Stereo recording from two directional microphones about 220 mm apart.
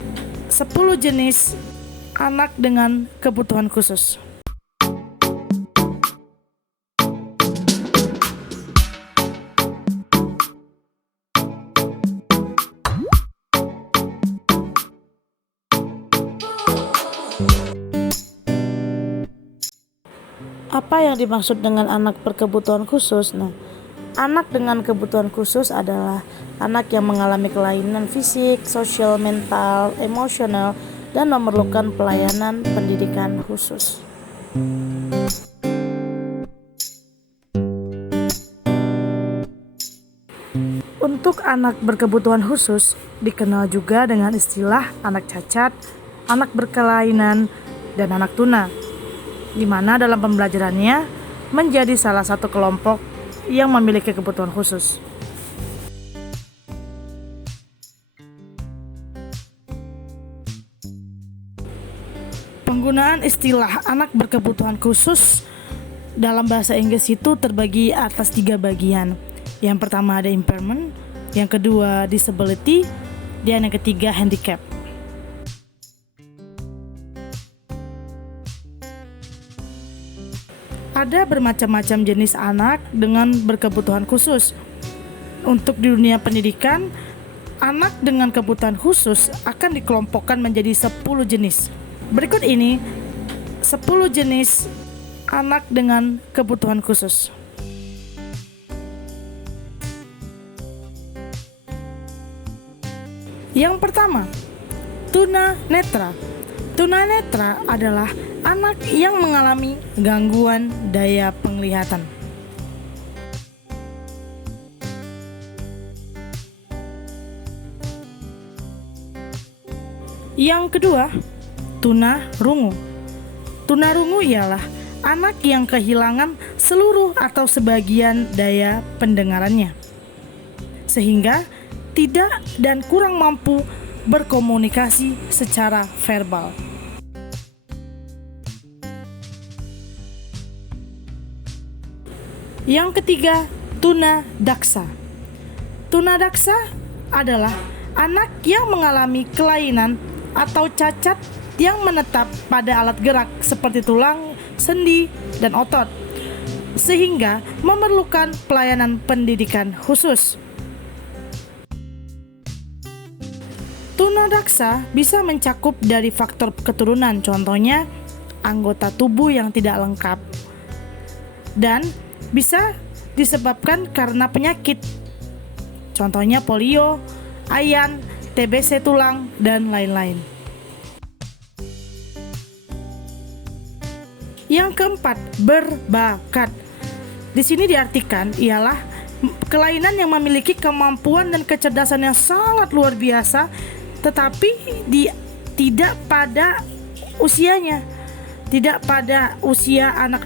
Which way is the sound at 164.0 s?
40° left (ahead or behind).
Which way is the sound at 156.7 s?
40° left (ahead or behind).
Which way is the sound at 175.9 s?
40° left (ahead or behind).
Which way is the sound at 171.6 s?
40° left (ahead or behind).